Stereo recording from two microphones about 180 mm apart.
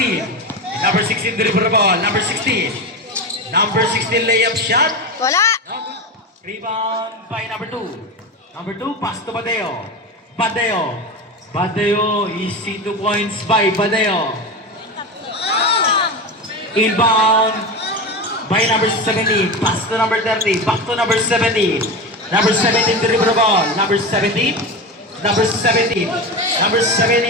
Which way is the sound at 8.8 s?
20° left (ahead or behind).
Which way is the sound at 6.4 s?
45° right (ahead or behind).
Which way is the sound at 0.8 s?
55° right (ahead or behind).